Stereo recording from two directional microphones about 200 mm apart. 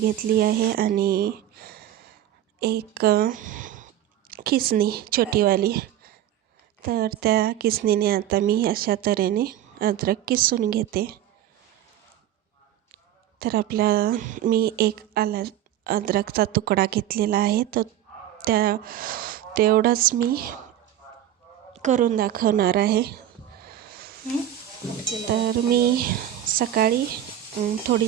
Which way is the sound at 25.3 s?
45° right (ahead or behind).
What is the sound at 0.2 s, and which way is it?
A woman's voice, 50° right (ahead or behind).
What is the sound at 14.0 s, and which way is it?
Speech, 40° right (ahead or behind).